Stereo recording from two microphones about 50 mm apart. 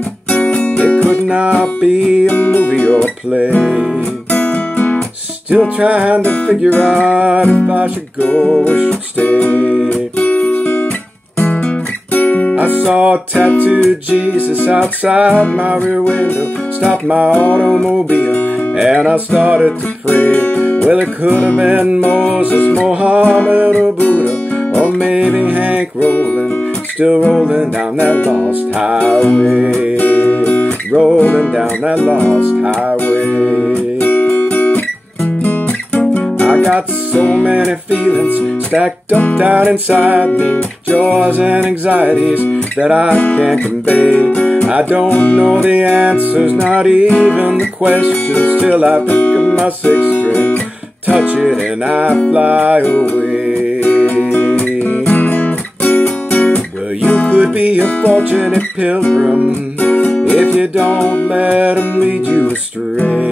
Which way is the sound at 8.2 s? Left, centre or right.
Left.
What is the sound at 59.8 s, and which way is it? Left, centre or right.
Music, left.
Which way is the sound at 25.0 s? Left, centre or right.
Right.